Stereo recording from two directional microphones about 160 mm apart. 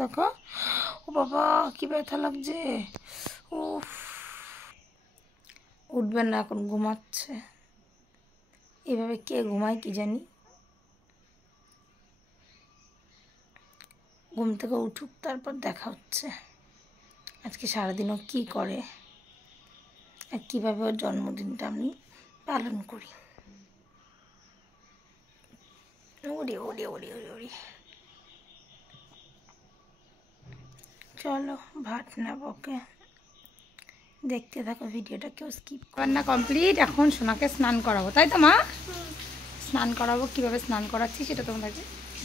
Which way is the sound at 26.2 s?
15° right (ahead or behind).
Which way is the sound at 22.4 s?
15° right (ahead or behind).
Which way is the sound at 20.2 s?
15° right (ahead or behind).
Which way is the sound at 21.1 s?
15° right (ahead or behind).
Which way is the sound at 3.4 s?
10° left (ahead or behind).